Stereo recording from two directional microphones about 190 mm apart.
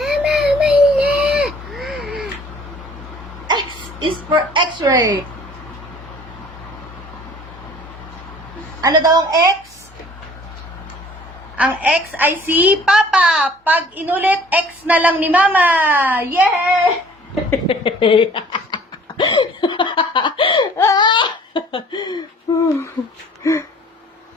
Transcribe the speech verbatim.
X is for X-ray. Ano daw ang X? Ang X ay si Papa. Pag inulit, X na lang ni Mama. Yeah!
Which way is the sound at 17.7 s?
25° left (ahead or behind).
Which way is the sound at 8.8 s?
20° right (ahead or behind).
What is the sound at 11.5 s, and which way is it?
A woman's voice, 5° right (ahead or behind).